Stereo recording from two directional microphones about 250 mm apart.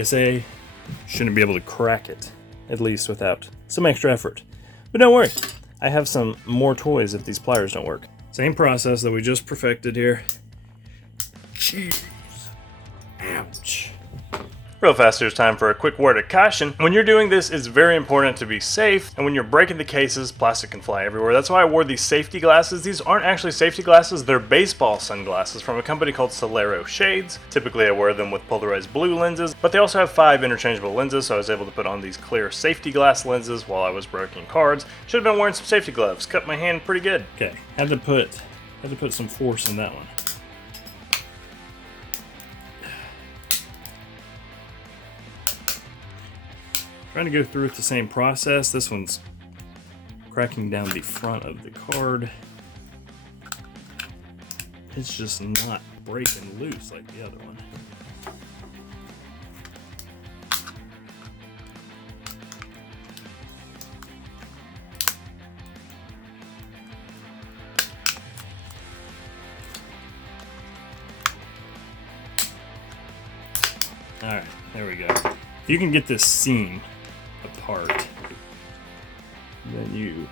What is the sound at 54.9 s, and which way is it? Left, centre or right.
Speech, left.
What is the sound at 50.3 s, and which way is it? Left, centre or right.
Speech, left.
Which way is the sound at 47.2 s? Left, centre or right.
Left.